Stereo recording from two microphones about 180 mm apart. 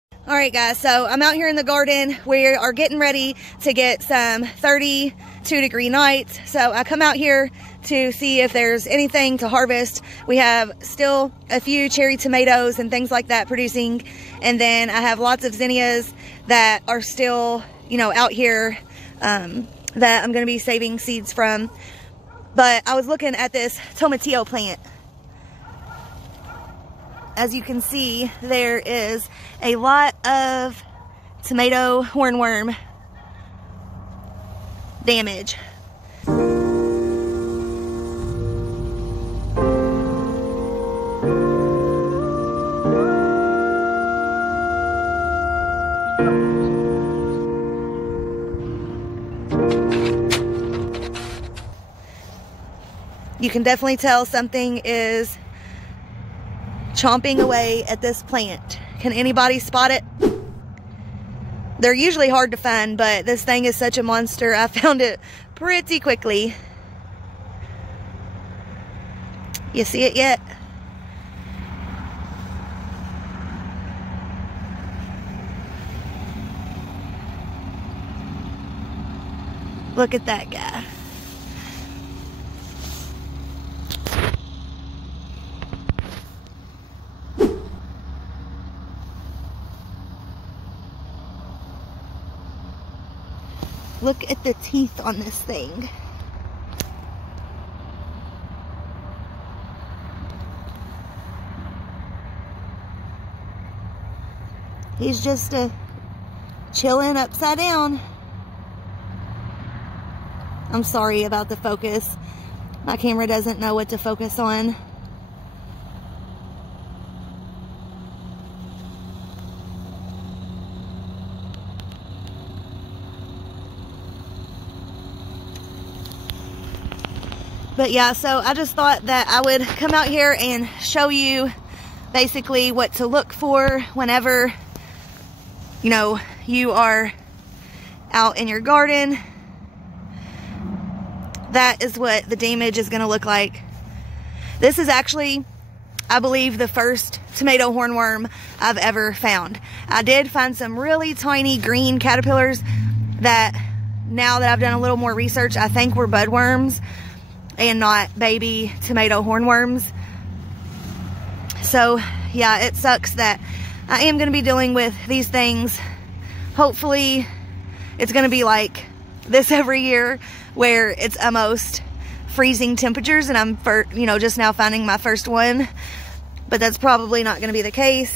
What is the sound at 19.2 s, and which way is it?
A woman's voice, 10° left (ahead or behind).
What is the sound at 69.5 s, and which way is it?
Speech, centre (ahead or behind).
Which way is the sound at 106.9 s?
25° left (ahead or behind).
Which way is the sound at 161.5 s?
5° left (ahead or behind).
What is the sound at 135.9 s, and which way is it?
Speech, centre (ahead or behind).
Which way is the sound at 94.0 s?
35° left (ahead or behind).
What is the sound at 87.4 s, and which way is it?
Vehicle, centre (ahead or behind).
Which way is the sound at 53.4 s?
Centre (ahead or behind).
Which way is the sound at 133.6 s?
Centre (ahead or behind).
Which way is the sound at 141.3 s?
Centre (ahead or behind).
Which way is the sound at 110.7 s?
25° left (ahead or behind).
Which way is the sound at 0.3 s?
5° right (ahead or behind).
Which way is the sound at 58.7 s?
Centre (ahead or behind).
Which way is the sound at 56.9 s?
Centre (ahead or behind).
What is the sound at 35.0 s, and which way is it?
Speech, centre (ahead or behind).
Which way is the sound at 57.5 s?
15° right (ahead or behind).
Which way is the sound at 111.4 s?
20° left (ahead or behind).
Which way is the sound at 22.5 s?
Centre (ahead or behind).